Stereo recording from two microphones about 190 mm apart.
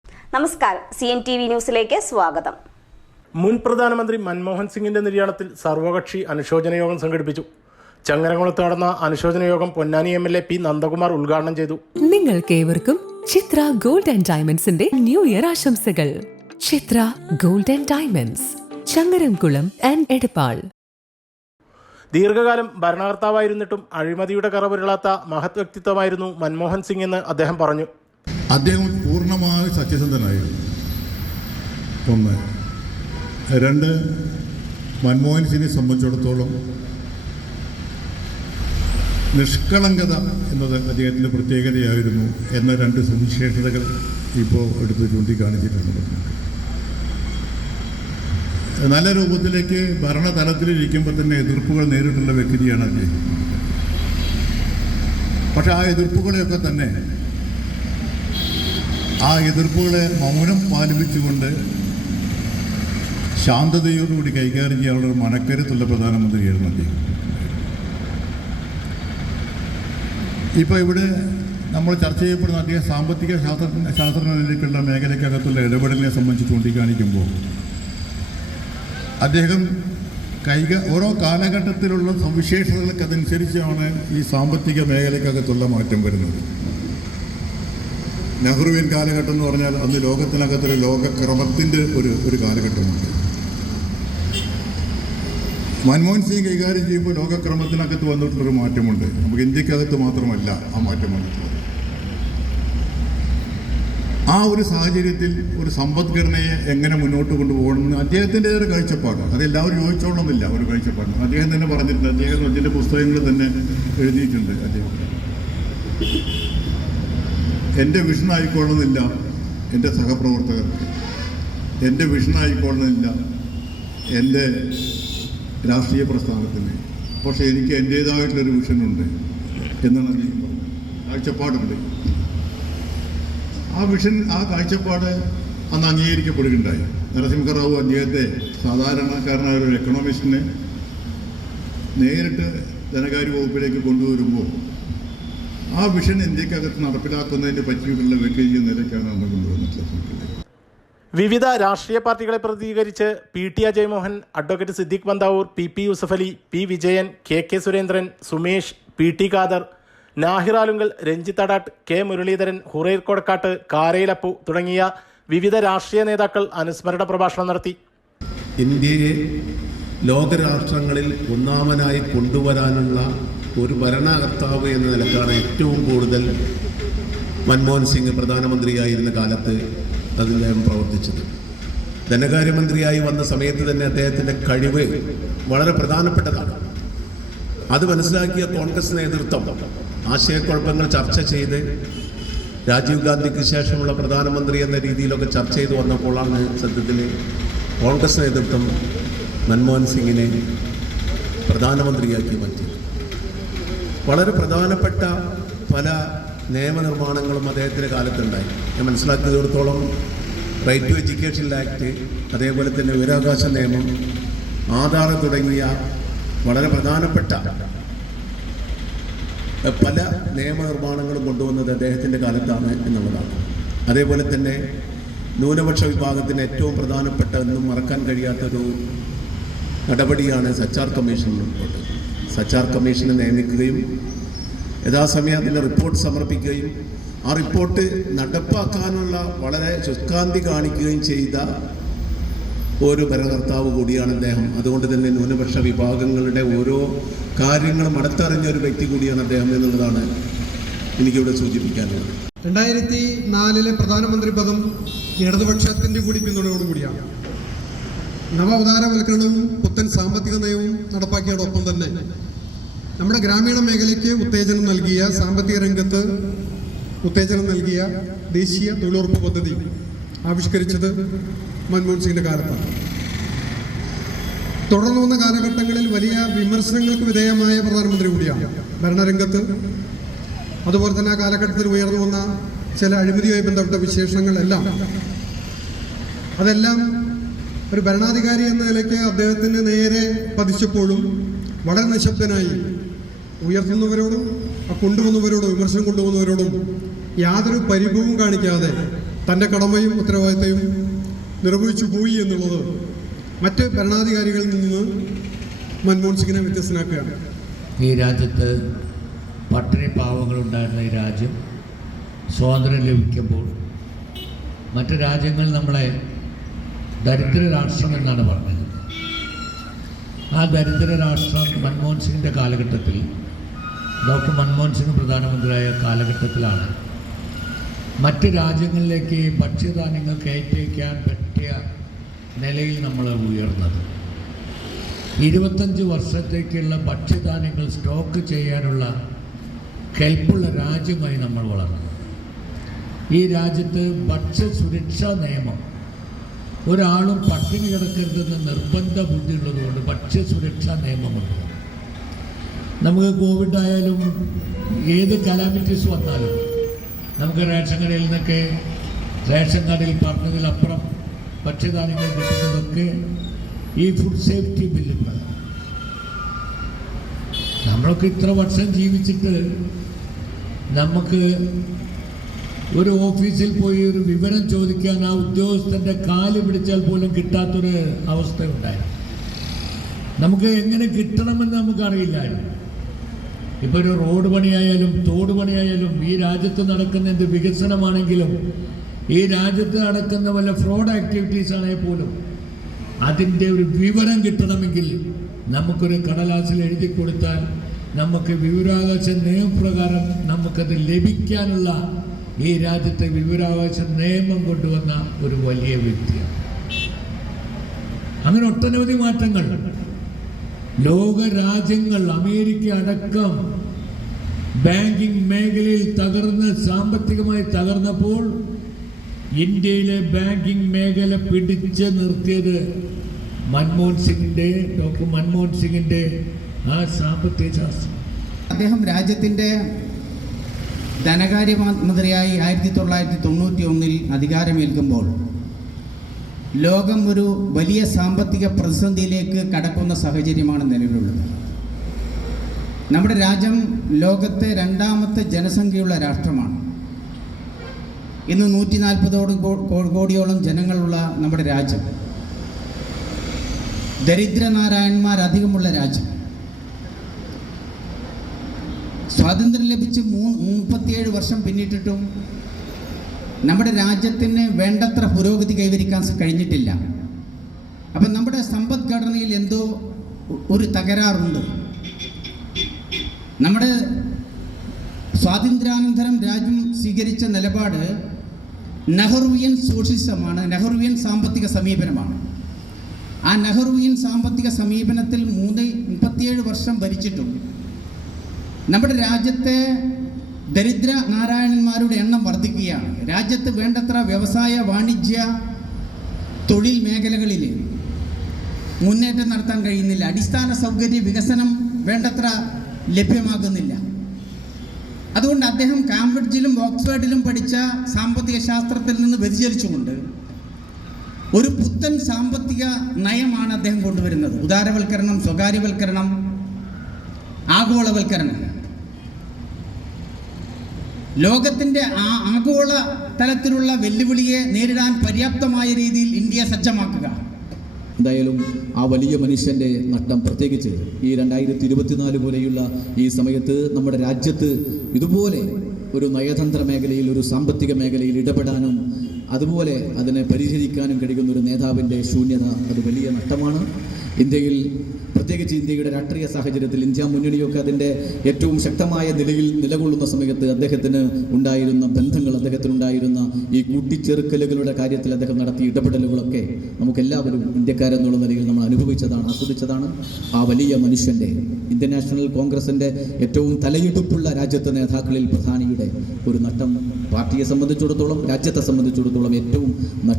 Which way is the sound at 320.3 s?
75° right (ahead or behind).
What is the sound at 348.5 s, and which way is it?
A man's voice, 80° right.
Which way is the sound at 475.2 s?
40° right (ahead or behind).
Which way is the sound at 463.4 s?
40° right (ahead or behind).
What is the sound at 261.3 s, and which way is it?
A man's voice, 65° right (ahead or behind).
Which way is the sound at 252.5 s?
70° right (ahead or behind).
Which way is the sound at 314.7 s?
85° right.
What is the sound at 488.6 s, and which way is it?
A man's voice, 40° right (ahead or behind).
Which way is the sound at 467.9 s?
40° right (ahead or behind).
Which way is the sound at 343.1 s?
80° right.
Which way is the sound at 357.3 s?
85° right.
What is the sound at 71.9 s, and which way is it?
A man's voice, 65° right (ahead or behind).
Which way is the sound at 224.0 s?
55° right (ahead or behind).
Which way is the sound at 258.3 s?
65° right (ahead or behind).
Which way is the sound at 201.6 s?
70° right (ahead or behind).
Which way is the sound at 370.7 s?
75° right (ahead or behind).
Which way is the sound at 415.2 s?
75° right (ahead or behind).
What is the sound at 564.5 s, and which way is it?
A man's voice, 50° right (ahead or behind).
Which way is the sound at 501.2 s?
45° right (ahead or behind).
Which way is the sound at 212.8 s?
40° right (ahead or behind).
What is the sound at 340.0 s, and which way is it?
A man's voice, 80° right.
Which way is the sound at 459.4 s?
40° right (ahead or behind).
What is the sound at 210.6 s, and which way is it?
A man's voice, 65° right (ahead or behind).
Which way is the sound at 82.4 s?
90° right.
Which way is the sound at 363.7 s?
85° right.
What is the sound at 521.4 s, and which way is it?
A man's voice, 45° right (ahead or behind).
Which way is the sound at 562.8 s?
90° right.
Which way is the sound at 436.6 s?
40° right (ahead or behind).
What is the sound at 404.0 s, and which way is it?
A man's voice, 90° right.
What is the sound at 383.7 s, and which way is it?
A man's voice, 80° right.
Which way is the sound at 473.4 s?
40° right (ahead or behind).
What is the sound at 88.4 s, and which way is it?
A man's voice, 55° right (ahead or behind).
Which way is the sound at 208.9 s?
70° right (ahead or behind).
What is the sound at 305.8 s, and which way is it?
A man's voice, 65° right (ahead or behind).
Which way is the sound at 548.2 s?
50° right (ahead or behind).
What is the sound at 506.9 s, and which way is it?
A man's voice, 90° right.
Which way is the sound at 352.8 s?
85° right.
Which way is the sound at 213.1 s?
60° right (ahead or behind).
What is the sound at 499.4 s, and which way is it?
A man's voice, 90° right.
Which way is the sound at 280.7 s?
65° right (ahead or behind).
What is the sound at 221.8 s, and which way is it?
A man's voice, 55° right (ahead or behind).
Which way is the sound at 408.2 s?
90° right.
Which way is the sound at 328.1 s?
80° right.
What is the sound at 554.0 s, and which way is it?
A man's voice, 50° right (ahead or behind).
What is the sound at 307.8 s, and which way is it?
A man's voice, 75° right (ahead or behind).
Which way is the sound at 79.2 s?
65° right (ahead or behind).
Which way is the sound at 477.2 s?
40° right (ahead or behind).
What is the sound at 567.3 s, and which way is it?
A man's voice, 50° right (ahead or behind).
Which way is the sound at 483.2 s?
40° right (ahead or behind).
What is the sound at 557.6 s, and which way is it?
A man's voice, 50° right (ahead or behind).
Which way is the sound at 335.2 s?
80° right.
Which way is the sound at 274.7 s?
65° right (ahead or behind).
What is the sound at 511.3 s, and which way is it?
A man's voice, 90° right.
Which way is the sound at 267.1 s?
70° right (ahead or behind).